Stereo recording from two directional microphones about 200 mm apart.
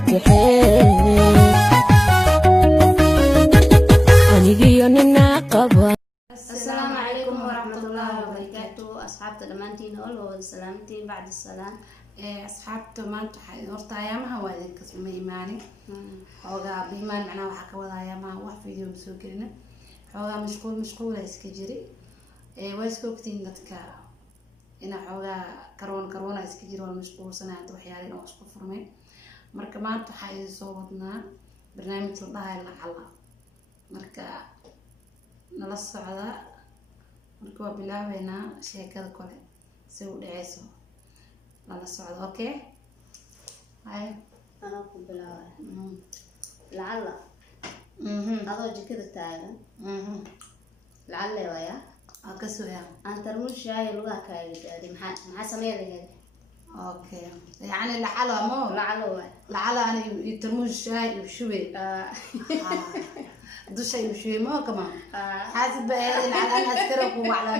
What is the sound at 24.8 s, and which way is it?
Speech, 15° right (ahead or behind).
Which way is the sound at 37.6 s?
15° right (ahead or behind).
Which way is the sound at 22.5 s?
15° right (ahead or behind).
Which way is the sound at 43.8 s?
15° right (ahead or behind).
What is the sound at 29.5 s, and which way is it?
Speech, 15° right (ahead or behind).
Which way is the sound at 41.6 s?
15° right (ahead or behind).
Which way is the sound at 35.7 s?
15° right (ahead or behind).